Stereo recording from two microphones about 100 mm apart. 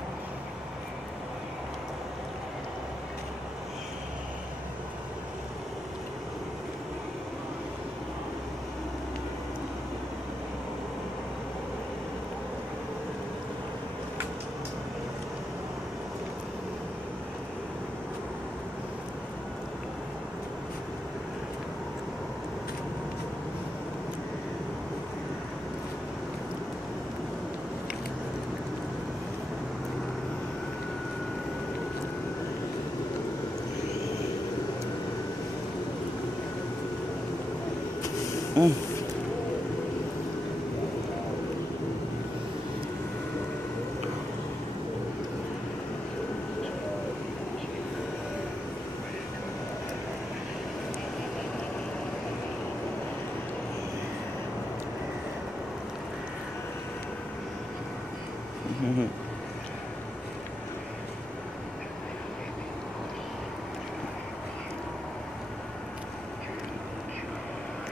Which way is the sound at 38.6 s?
40° right (ahead or behind).